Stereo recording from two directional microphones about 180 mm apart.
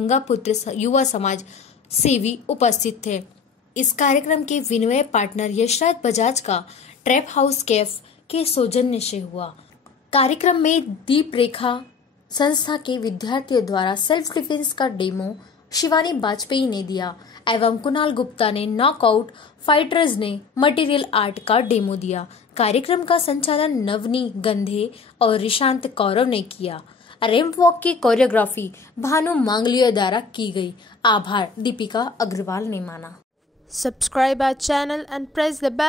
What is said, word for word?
गंगापुत्र युवा समाज सेवी उपस्थित थे। इस कार्यक्रम के विनिमय पार्टनर यशराज बजाज का ट्रैप हाउस कैफ के सौजन्य से हुआ। कार्यक्रम में दीप रेखा संस्था के विद्यार्थियों द्वारा सेल्फ डिफेंस का डेमो शिवानी वाजपेयी ने दिया एवं कुणाल गुप्ता ने नॉकआउट फाइटर्स ने मटेरियल आर्ट का डेमो दिया। कार्यक्रम का संचालन नवनी गंधे और रिशांत कौरव ने किया। रैंप वॉक की कोरियोग्राफी भानु मांगलिया द्वारा की गई। आभार दीपिका अग्रवाल ने माना। Subscribe our channel and press the bell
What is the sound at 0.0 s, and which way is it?
A woman's voice, 40° left (ahead or behind).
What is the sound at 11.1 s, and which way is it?
A woman's voice, 30° left (ahead or behind).